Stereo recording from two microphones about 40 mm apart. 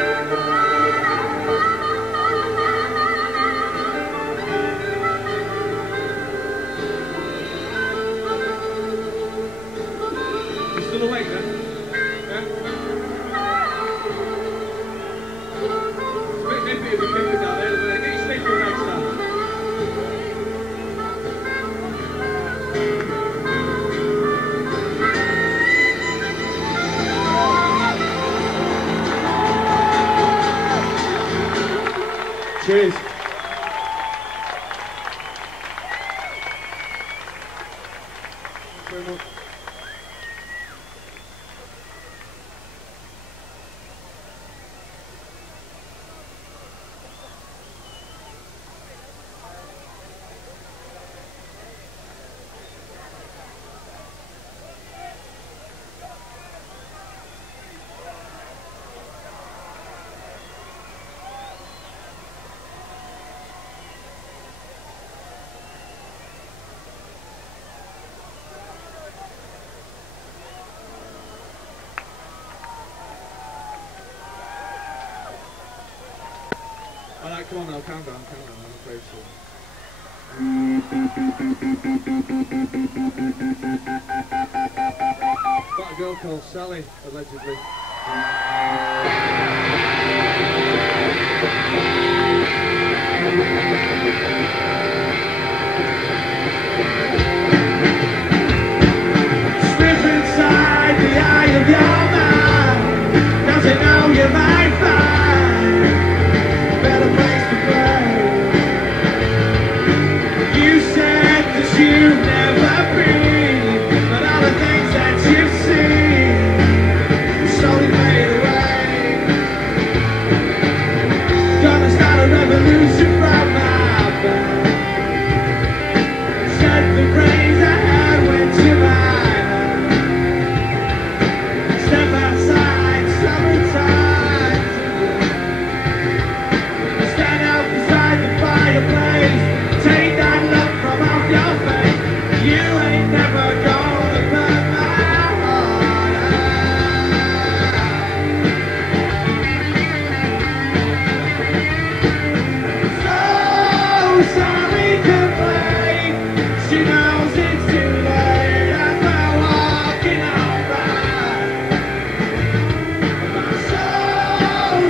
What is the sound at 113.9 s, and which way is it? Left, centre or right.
Music, right.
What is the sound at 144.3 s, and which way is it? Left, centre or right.
Music, centre.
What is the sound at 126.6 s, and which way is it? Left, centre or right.
Music, centre.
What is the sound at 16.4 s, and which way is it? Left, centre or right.
Music, right.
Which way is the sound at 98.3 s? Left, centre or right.
Right.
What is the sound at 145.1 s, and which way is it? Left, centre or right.
Music, right.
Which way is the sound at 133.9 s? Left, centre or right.
Right.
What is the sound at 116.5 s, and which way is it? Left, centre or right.
Music, centre.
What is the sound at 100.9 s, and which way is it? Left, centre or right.
Music, right.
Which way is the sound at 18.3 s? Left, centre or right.
Right.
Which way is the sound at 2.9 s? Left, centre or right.
Right.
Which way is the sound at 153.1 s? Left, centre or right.
Right.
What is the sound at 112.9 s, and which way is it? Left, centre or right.
Music, right.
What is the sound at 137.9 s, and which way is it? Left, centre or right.
Music, right.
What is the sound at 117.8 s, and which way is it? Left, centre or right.
Music, right.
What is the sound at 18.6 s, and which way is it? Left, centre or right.
Music, right.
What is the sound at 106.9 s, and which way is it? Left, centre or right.
Music, right.